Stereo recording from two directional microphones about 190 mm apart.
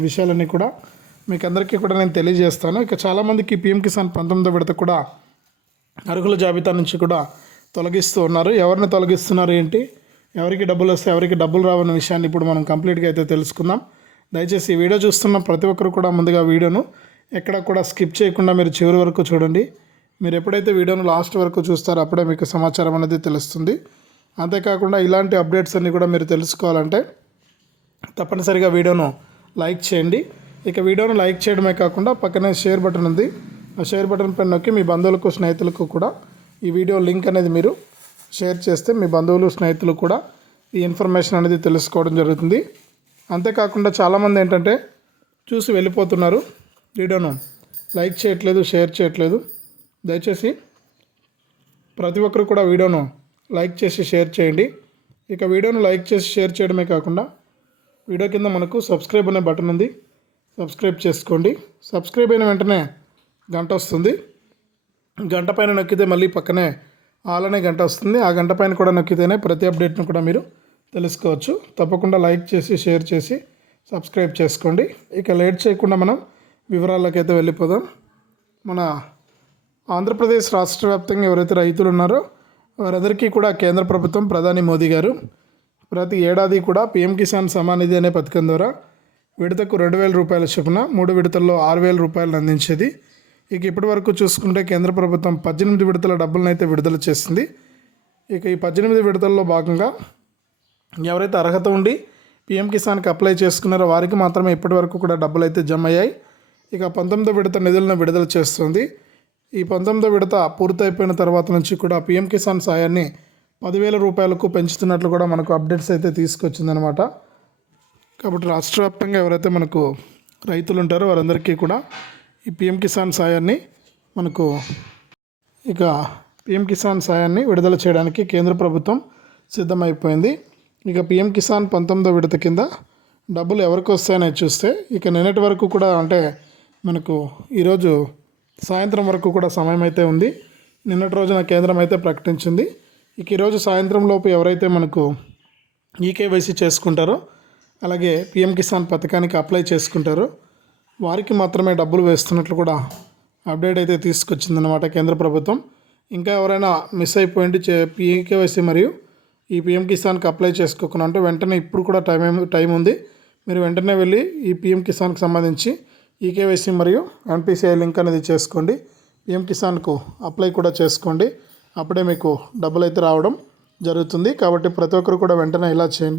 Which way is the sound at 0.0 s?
45° right (ahead or behind).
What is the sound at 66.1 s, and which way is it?
Speech, 25° right (ahead or behind).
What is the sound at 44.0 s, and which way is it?
Speech, 15° right (ahead or behind).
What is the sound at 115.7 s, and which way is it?
Speech, 25° right (ahead or behind).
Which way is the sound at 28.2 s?
30° right (ahead or behind).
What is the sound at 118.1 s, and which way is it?
A man's voice, 55° right (ahead or behind).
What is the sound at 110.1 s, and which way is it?
Speech, 25° right (ahead or behind).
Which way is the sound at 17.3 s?
40° right (ahead or behind).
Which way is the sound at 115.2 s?
10° right (ahead or behind).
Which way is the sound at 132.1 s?
30° right (ahead or behind).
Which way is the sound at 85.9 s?
15° right (ahead or behind).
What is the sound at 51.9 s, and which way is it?
A man's voice, 35° right (ahead or behind).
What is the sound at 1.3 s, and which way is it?
A man's voice, 30° right (ahead or behind).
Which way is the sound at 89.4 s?
55° right (ahead or behind).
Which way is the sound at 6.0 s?
30° right (ahead or behind).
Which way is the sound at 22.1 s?
25° right (ahead or behind).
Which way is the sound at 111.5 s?
40° right (ahead or behind).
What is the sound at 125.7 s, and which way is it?
Speech, 35° right (ahead or behind).